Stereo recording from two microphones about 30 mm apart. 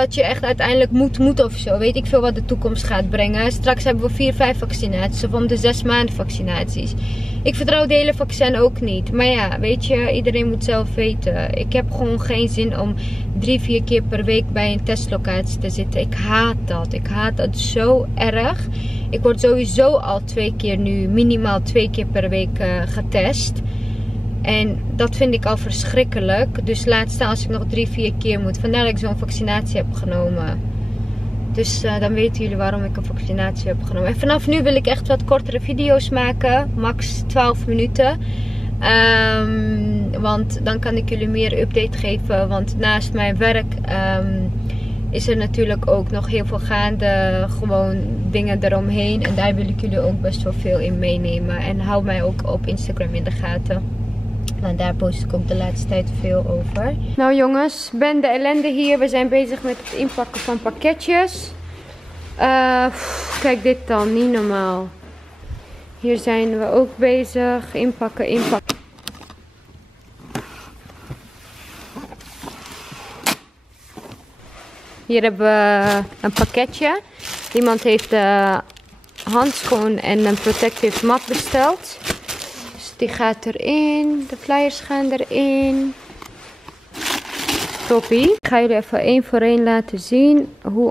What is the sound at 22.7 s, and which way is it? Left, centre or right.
A woman's voice, centre.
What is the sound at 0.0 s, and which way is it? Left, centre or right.
A woman's voice, centre.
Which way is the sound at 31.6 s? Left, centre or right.
Centre.